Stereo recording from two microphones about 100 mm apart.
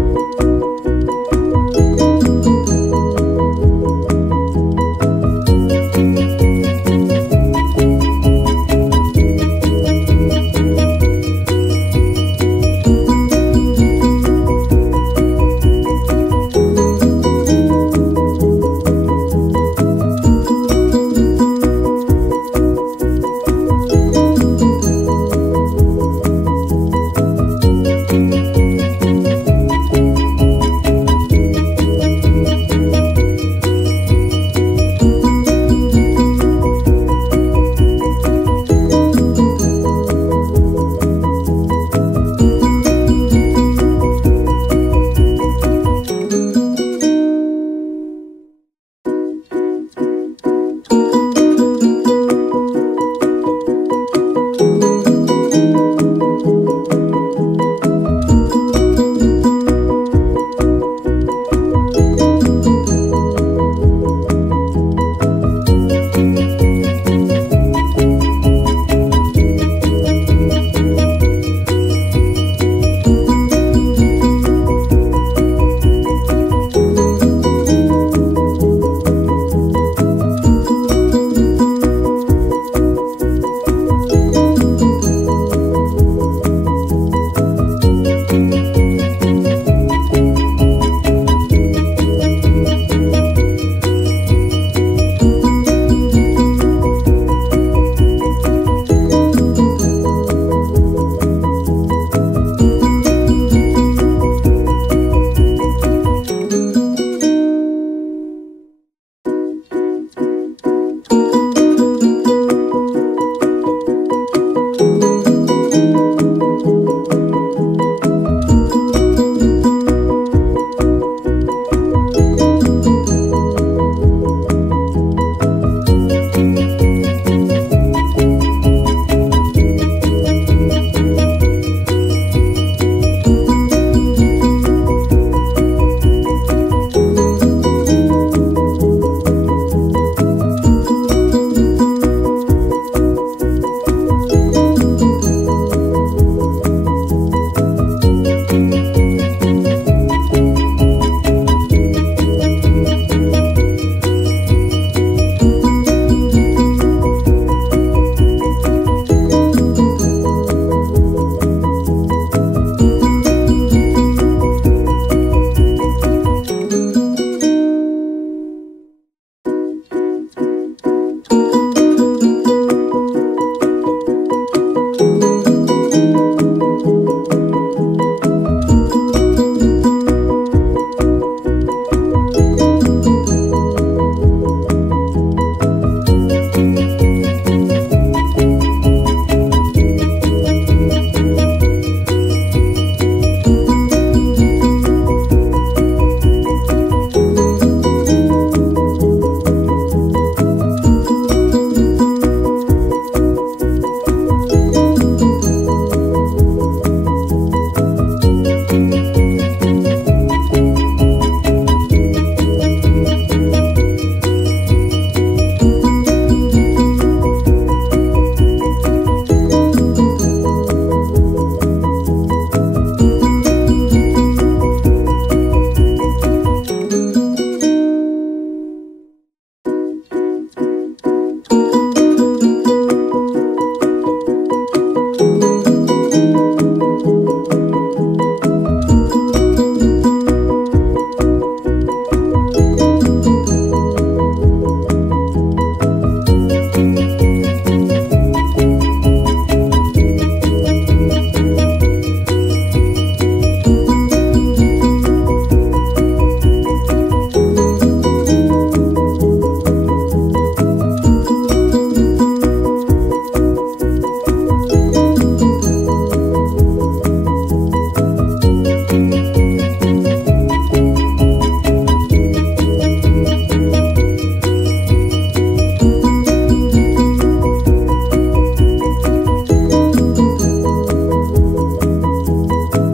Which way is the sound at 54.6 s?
5° left (ahead or behind).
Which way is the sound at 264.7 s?
Centre (ahead or behind).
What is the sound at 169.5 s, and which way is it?
Music, 20° right (ahead or behind).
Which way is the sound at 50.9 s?
10° left (ahead or behind).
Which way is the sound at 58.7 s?
Centre (ahead or behind).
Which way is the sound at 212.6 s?
Centre (ahead or behind).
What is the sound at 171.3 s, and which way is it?
Music, 10° left (ahead or behind).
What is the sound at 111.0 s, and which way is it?
Music, 5° left (ahead or behind).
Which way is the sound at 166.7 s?
5° left (ahead or behind).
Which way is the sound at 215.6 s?
5° left (ahead or behind).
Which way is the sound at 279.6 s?
Centre (ahead or behind).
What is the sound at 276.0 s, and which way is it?
Music, 5° left (ahead or behind).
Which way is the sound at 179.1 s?
Centre (ahead or behind).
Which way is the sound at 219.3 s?
5° left (ahead or behind).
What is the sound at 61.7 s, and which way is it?
Music, centre (ahead or behind).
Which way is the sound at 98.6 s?
5° left (ahead or behind).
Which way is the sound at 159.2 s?
5° left (ahead or behind).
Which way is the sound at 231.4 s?
10° left (ahead or behind).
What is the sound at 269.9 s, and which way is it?
Music, 5° right (ahead or behind).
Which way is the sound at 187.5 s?
10° right (ahead or behind).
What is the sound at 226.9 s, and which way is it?
Music, 5° left (ahead or behind).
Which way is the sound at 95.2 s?
5° left (ahead or behind).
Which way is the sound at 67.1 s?
Centre (ahead or behind).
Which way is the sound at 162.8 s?
5° left (ahead or behind).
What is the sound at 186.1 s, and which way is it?
Music, 5° left (ahead or behind).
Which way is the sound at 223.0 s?
5° left (ahead or behind).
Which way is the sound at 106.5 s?
5° left (ahead or behind).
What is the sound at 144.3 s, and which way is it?
Music, centre (ahead or behind).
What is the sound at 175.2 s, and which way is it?
Music, 5° left (ahead or behind).